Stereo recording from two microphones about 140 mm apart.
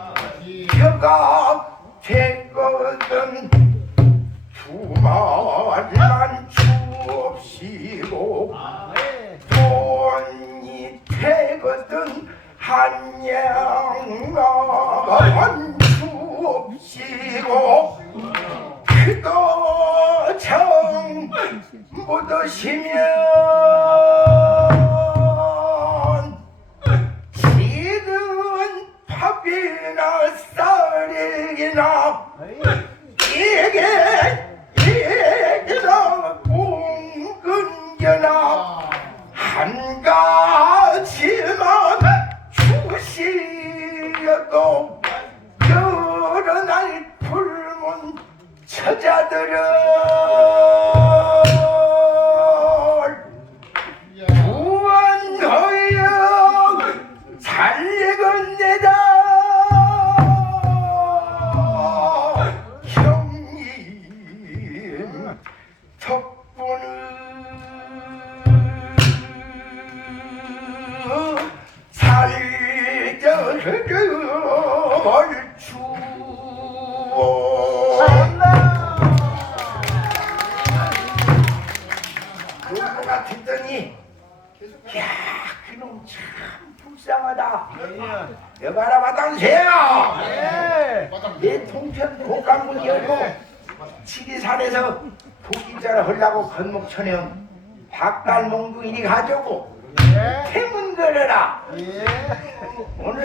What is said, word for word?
혀가 된것은 두말만 주옵시고 돈이 되거든 한 양만 주옵시고 그도 정 묻으시면 지는 밥이나 쌀이나 이게 이게나 웅근겨나 한 가지만 주시어도 여러 날 불문 처자들을 구원하여 살리겠네다. 형님 덕분을 살려를 주오. 그러나 듣더니 야 그놈 참 불쌍하다. 여봐라 마당새야. 내 통편 곡간문 열고 지리산에서 도끼자를 하려고 건목천연 박달몽둥이니 가져오고 태문 걸어라. 오늘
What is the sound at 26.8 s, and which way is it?
Music, 35° right (ahead or behind).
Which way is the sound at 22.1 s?
10° left (ahead or behind).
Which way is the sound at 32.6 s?
35° right (ahead or behind).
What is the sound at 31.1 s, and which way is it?
Male singing, 10° left (ahead or behind).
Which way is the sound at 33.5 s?
10° left (ahead or behind).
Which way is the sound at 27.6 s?
10° left (ahead or behind).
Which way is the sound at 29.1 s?
10° left (ahead or behind).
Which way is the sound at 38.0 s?
10° left (ahead or behind).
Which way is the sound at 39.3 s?
15° left (ahead or behind).